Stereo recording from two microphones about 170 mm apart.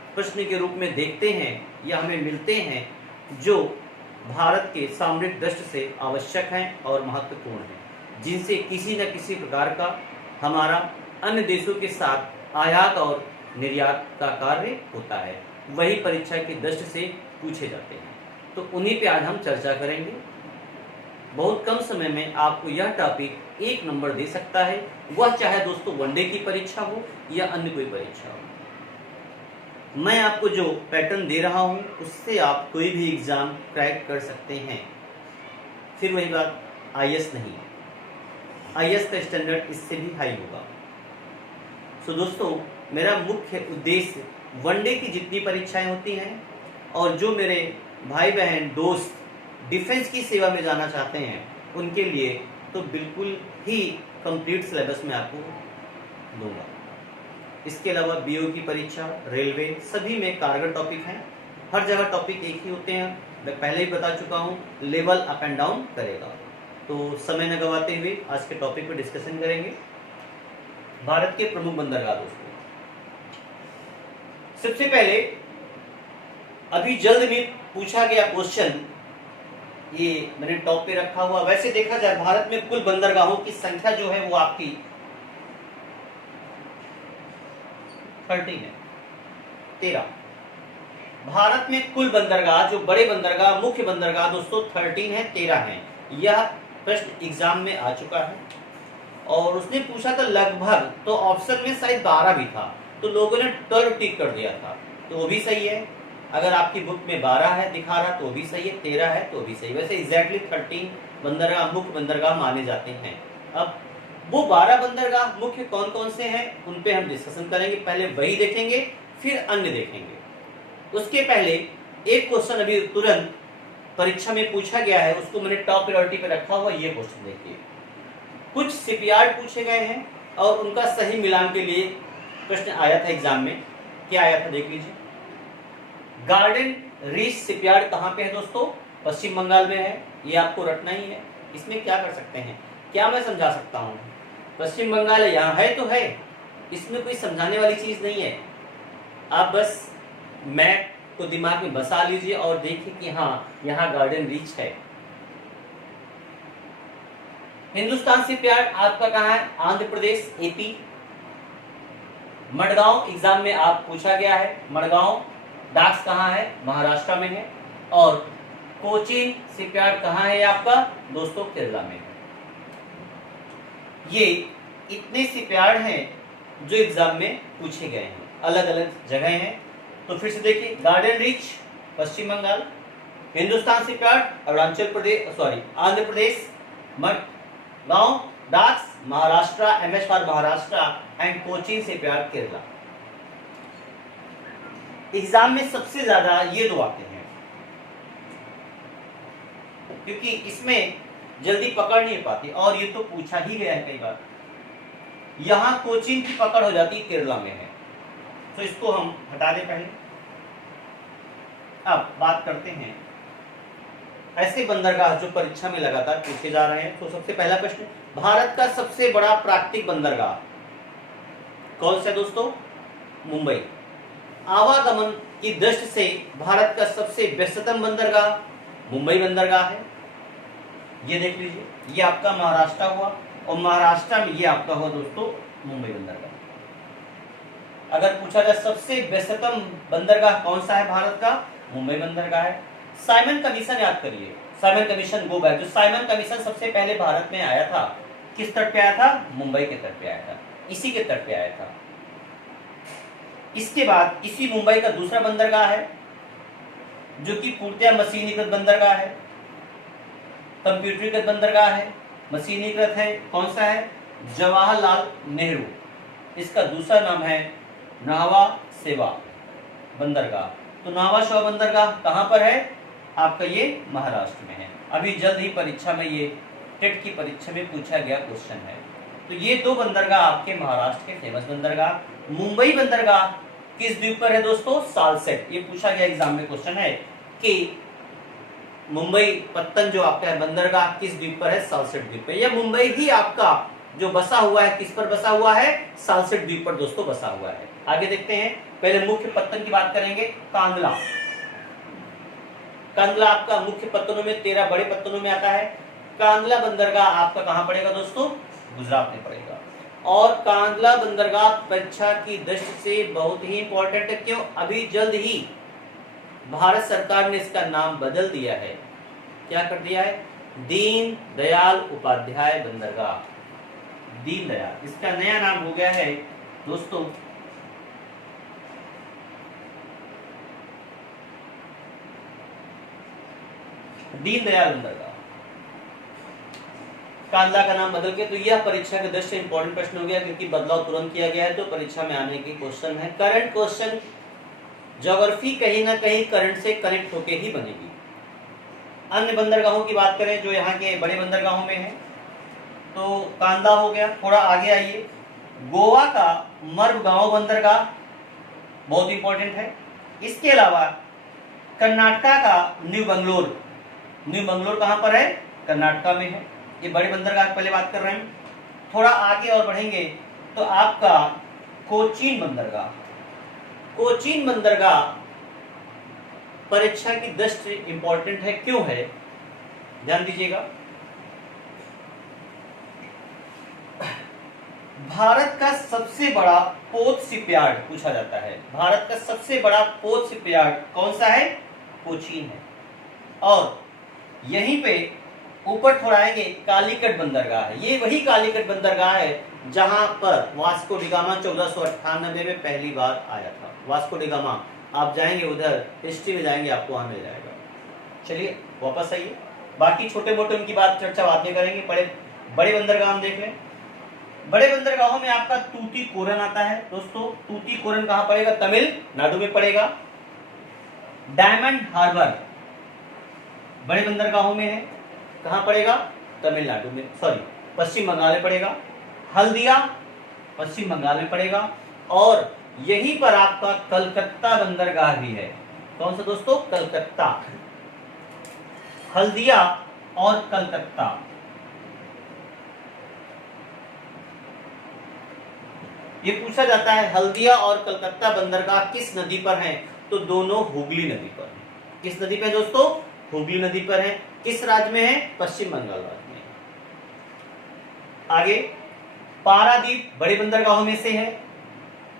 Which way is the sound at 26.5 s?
20° left (ahead or behind).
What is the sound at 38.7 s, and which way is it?
Speech, 15° left (ahead or behind).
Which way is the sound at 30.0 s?
15° left (ahead or behind).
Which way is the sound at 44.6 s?
15° left (ahead or behind).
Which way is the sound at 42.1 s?
15° left (ahead or behind).